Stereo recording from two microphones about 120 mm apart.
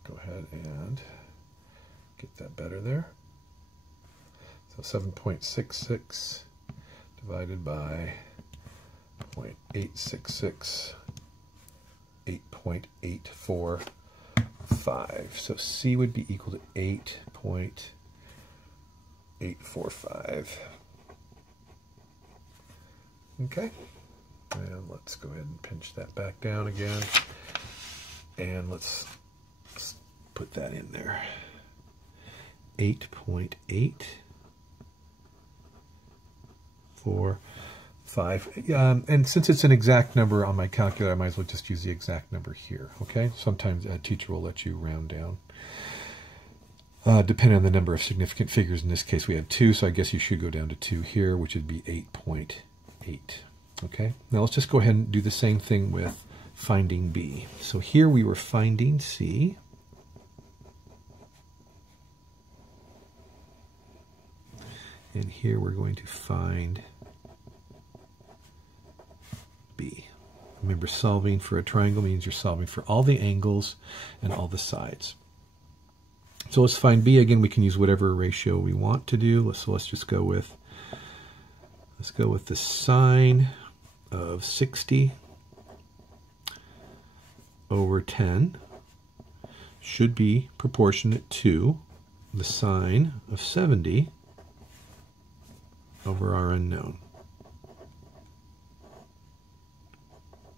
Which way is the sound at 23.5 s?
20° right (ahead or behind).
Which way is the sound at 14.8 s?
30° right (ahead or behind).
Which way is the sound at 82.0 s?
55° right (ahead or behind).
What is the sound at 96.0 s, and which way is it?
Speech, 55° right (ahead or behind).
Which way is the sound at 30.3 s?
55° right (ahead or behind).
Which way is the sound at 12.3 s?
35° right (ahead or behind).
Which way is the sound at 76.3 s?
55° right (ahead or behind).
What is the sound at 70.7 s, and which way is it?
Speech, 60° right (ahead or behind).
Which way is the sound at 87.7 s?
55° right (ahead or behind).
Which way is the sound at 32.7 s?
55° right (ahead or behind).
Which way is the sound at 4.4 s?
30° right (ahead or behind).